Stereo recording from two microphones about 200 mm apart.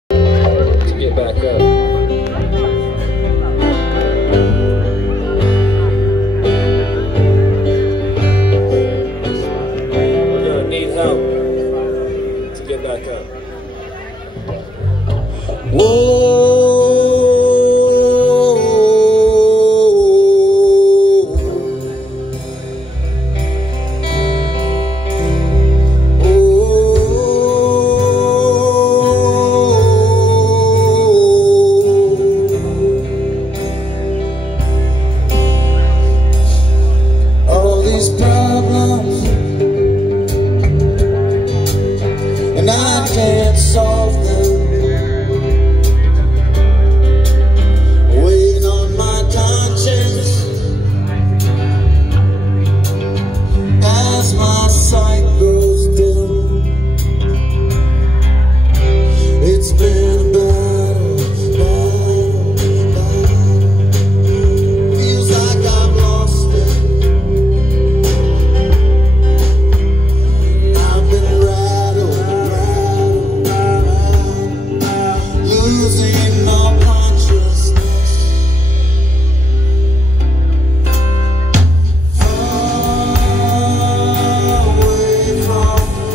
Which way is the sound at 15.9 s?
25° left (ahead or behind).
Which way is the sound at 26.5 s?
25° left (ahead or behind).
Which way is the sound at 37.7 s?
25° left (ahead or behind).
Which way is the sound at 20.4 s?
25° left (ahead or behind).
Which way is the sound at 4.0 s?
60° left (ahead or behind).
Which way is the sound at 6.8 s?
25° left (ahead or behind).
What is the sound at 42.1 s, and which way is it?
Music, 60° left (ahead or behind).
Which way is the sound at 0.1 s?
25° left (ahead or behind).